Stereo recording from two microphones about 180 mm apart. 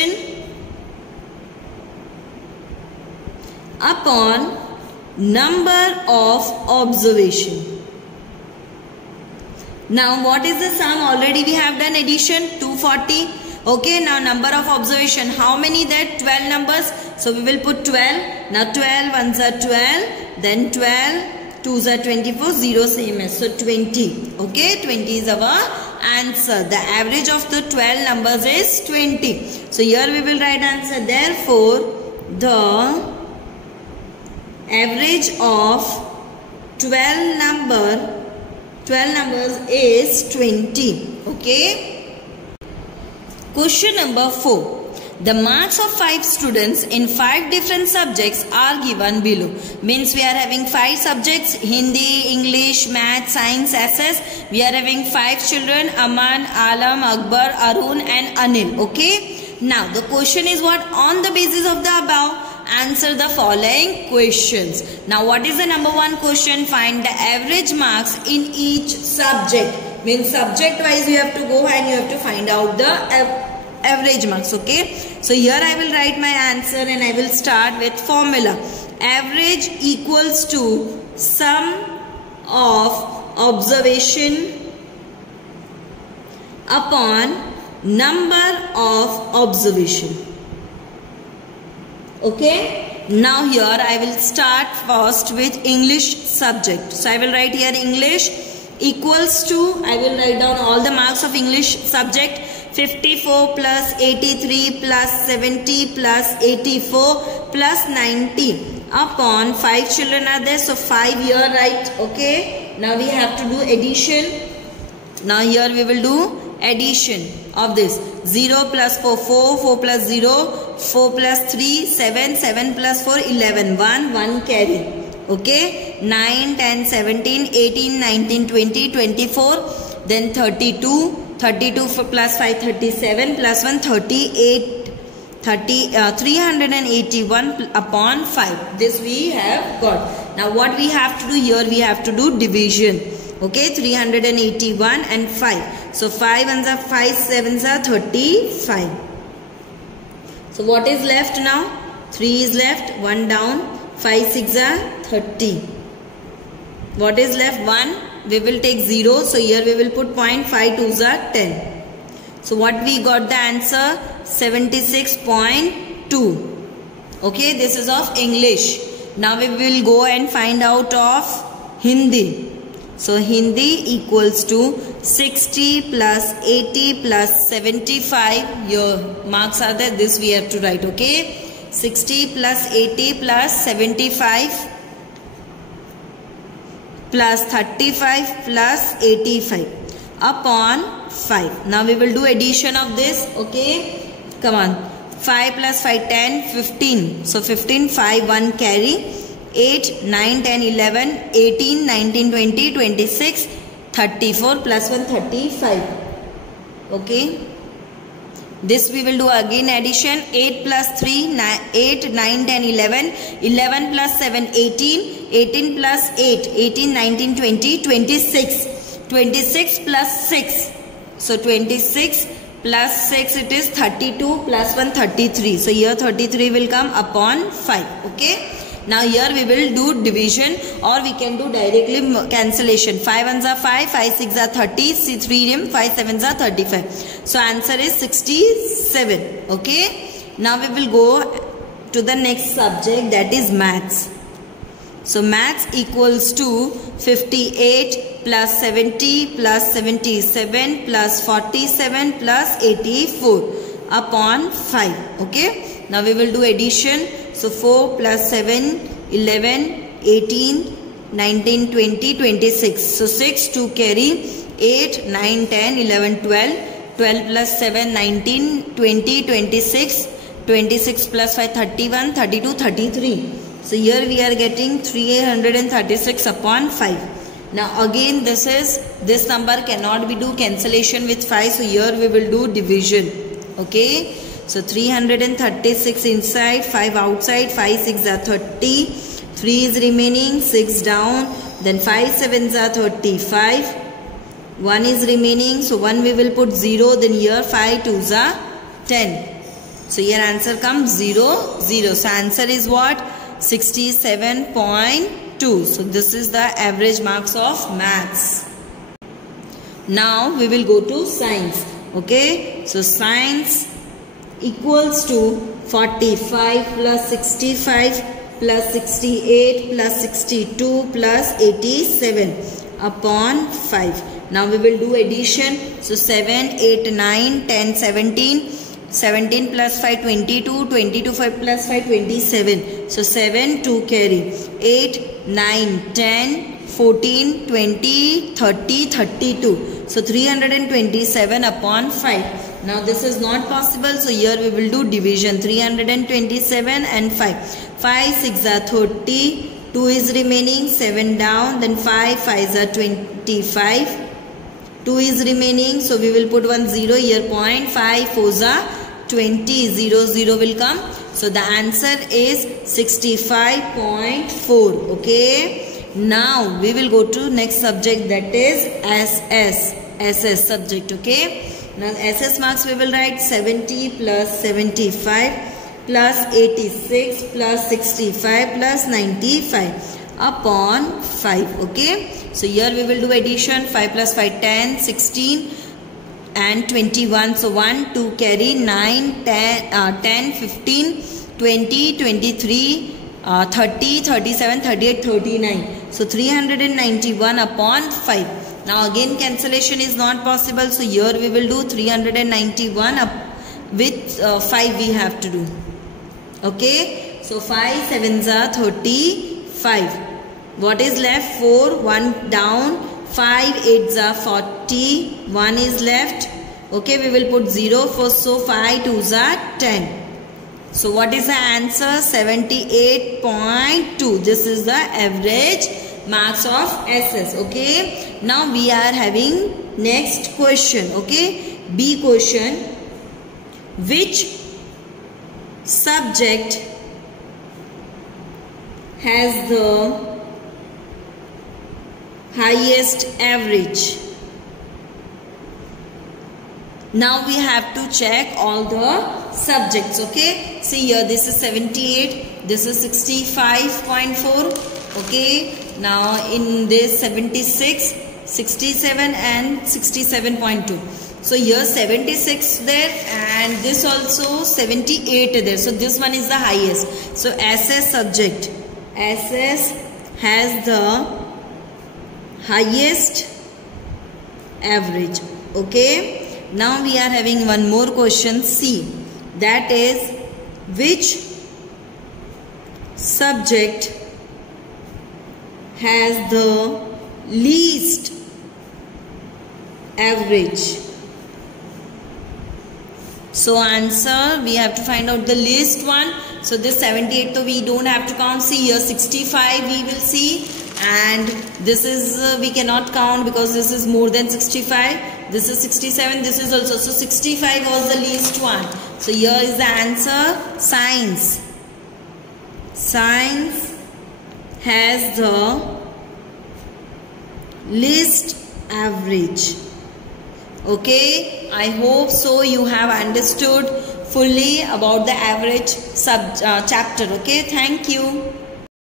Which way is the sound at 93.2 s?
65° left (ahead or behind).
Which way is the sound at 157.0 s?
60° left (ahead or behind).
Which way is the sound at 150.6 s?
65° left (ahead or behind).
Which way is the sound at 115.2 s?
70° left (ahead or behind).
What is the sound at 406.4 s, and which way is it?
A woman's voice, 70° left (ahead or behind).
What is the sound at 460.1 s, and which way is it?
A woman's voice, 50° left (ahead or behind).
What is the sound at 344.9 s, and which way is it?
A woman's voice, 70° left (ahead or behind).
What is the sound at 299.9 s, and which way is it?
A woman's voice, 65° left (ahead or behind).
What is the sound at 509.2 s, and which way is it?
A woman's voice, 45° left (ahead or behind).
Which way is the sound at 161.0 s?
65° left (ahead or behind).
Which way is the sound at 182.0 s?
50° left (ahead or behind).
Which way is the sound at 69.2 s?
55° left (ahead or behind).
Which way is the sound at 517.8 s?
60° left (ahead or behind).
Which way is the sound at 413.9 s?
70° left (ahead or behind).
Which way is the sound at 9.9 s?
60° left (ahead or behind).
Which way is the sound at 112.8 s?
60° left (ahead or behind).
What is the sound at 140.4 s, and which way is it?
A woman's voice, 50° left (ahead or behind).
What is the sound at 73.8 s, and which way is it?
A woman's voice, 60° left (ahead or behind).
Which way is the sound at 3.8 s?
60° left (ahead or behind).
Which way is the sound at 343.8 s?
70° left (ahead or behind).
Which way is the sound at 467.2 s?
65° left (ahead or behind).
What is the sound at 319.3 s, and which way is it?
A woman's voice, 60° left (ahead or behind).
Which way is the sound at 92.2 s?
60° left (ahead or behind).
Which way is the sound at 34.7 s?
60° left (ahead or behind).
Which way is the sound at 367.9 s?
65° left (ahead or behind).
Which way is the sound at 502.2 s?
45° left (ahead or behind).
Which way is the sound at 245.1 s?
60° left (ahead or behind).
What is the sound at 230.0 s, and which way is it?
A woman's voice, 65° left (ahead or behind).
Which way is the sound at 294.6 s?
60° left (ahead or behind).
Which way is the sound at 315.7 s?
65° left (ahead or behind).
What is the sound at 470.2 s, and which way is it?
A woman's voice, 65° left (ahead or behind).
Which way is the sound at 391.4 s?
70° left (ahead or behind).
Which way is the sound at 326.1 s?
65° left (ahead or behind).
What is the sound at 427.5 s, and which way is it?
A woman's voice, 65° left (ahead or behind).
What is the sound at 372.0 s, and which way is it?
A woman's voice, 70° left (ahead or behind).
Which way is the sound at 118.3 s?
60° left (ahead or behind).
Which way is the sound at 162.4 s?
65° left (ahead or behind).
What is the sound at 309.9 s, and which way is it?
A woman's voice, 65° left (ahead or behind).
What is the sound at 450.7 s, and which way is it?
Music, 50° left (ahead or behind).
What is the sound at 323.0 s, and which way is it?
A woman's voice, 65° left (ahead or behind).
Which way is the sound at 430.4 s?
65° left (ahead or behind).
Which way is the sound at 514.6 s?
65° left (ahead or behind).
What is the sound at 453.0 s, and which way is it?
Music, 50° left (ahead or behind).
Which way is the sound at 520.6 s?
60° left (ahead or behind).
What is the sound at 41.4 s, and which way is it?
A woman's voice, 50° left (ahead or behind).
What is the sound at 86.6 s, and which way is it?
A woman's voice, 55° left (ahead or behind).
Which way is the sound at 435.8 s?
65° left (ahead or behind).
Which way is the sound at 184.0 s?
60° left (ahead or behind).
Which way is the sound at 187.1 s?
65° left (ahead or behind).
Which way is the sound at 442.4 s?
70° left (ahead or behind).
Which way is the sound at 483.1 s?
60° left (ahead or behind).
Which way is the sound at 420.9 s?
70° left (ahead or behind).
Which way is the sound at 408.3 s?
70° left (ahead or behind).